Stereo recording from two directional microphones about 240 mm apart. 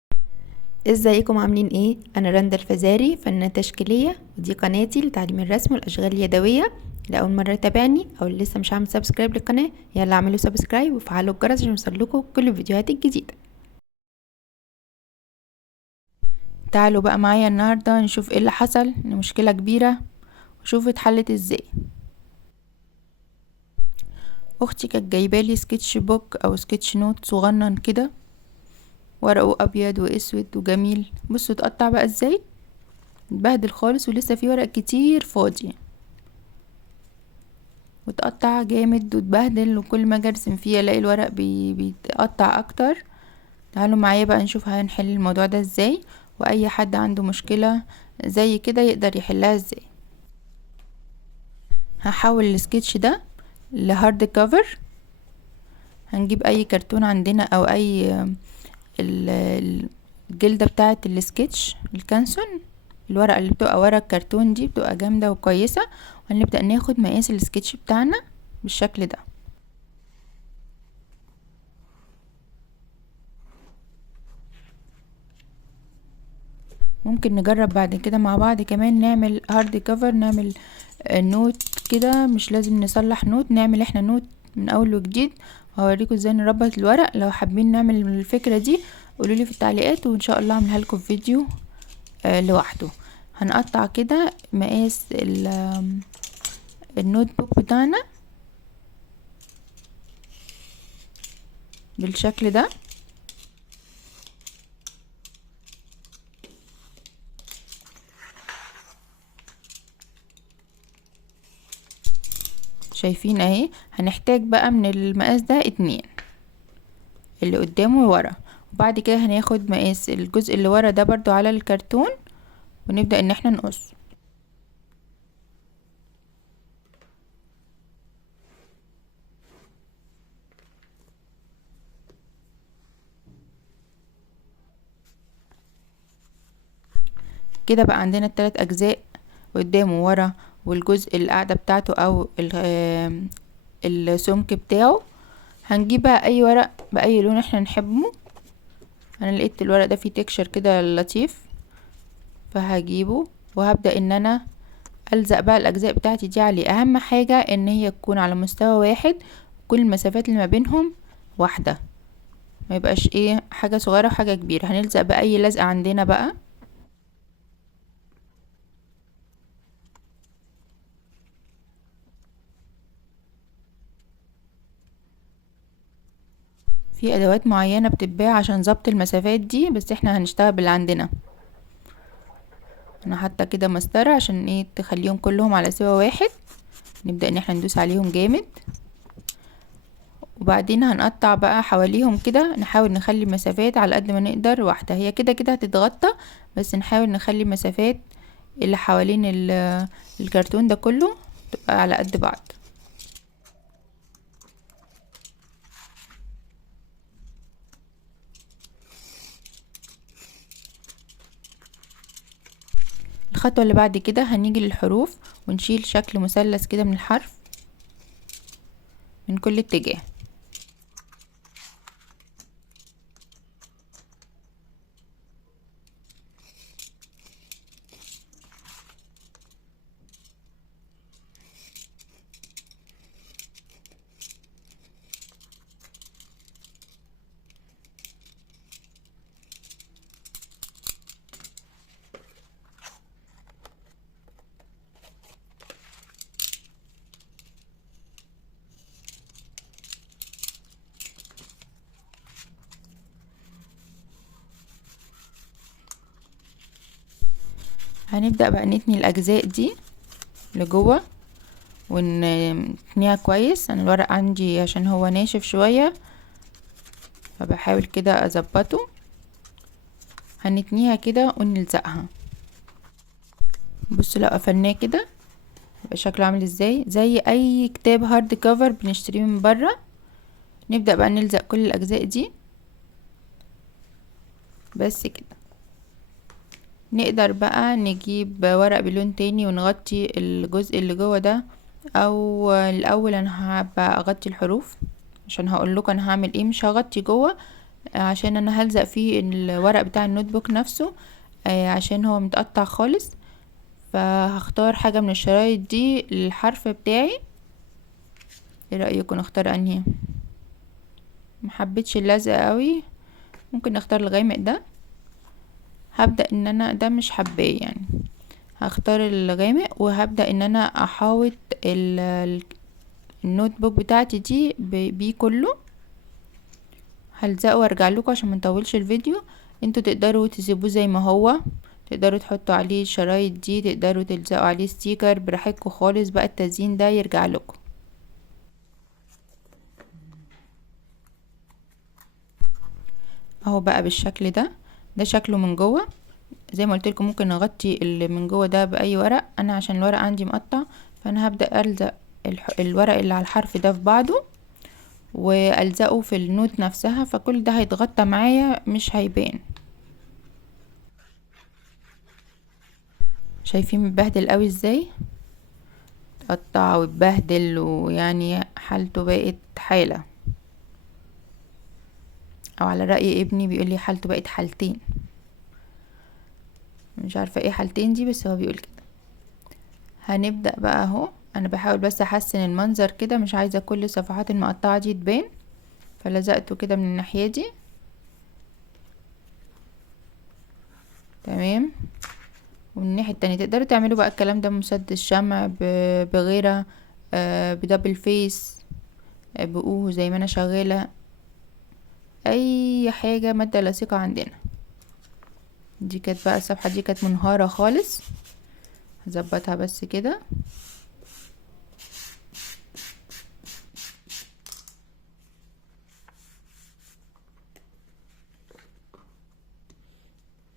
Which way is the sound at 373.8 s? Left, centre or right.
Left.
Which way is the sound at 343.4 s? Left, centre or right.
Left.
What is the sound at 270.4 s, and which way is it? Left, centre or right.
A woman's voice, left.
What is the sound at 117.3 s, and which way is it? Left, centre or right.
Speech, left.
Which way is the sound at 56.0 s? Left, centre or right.
Left.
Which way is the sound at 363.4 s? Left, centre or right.
Left.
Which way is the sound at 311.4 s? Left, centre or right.
Left.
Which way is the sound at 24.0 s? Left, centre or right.
Left.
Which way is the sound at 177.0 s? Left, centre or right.
Left.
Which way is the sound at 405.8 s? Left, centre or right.
Left.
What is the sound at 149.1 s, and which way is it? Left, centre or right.
Speech, left.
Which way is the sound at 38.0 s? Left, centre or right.
Left.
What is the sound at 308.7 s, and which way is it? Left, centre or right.
Speech, left.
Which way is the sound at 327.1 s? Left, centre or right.
Left.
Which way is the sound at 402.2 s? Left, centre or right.
Left.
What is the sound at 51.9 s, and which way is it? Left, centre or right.
Speech, left.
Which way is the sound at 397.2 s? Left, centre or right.
Left.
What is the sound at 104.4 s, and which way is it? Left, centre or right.
Typing, centre.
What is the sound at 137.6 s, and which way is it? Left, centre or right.
Speech, left.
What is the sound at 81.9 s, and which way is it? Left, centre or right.
A woman's voice, left.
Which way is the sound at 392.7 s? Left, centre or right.
Left.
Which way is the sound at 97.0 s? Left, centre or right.
Left.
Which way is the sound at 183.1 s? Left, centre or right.
Left.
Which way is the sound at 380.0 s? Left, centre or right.
Left.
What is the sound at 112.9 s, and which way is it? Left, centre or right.
A woman's voice, left.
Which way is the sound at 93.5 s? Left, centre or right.
Left.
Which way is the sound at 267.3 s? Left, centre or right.
Left.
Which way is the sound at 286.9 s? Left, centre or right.
Left.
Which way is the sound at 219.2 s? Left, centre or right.
Left.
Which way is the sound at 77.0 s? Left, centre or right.
Left.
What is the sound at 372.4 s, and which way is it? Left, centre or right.
Speech, left.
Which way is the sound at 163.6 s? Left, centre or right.
Left.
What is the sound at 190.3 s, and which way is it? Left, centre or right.
Speech, left.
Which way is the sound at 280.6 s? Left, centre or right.
Left.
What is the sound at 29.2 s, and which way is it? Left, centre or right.
Speech, left.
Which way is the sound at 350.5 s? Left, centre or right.
Left.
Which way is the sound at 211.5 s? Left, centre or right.
Centre.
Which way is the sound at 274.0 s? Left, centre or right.
Left.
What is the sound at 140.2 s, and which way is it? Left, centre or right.
Speech, left.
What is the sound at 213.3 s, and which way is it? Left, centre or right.
Speech, left.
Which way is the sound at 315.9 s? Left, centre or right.
Left.